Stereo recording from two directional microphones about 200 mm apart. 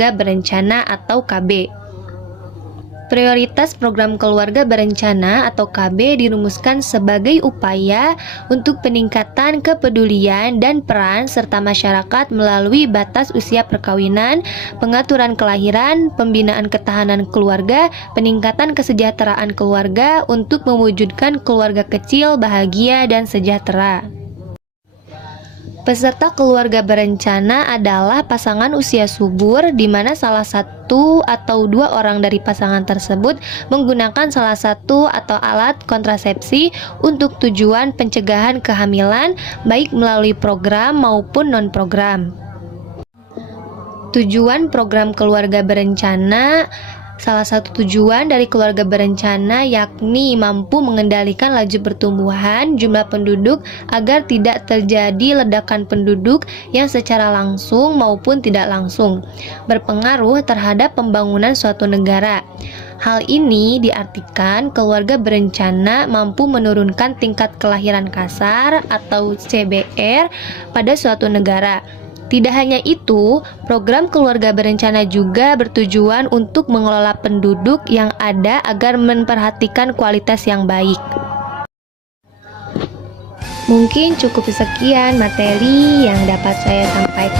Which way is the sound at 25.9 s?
45° right (ahead or behind).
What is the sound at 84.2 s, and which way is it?
A woman's voice, 45° right (ahead or behind).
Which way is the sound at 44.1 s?
40° right (ahead or behind).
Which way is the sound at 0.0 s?
45° right (ahead or behind).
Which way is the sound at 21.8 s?
50° right (ahead or behind).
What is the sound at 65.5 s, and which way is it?
A woman's voice, 50° right (ahead or behind).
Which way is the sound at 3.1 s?
50° right (ahead or behind).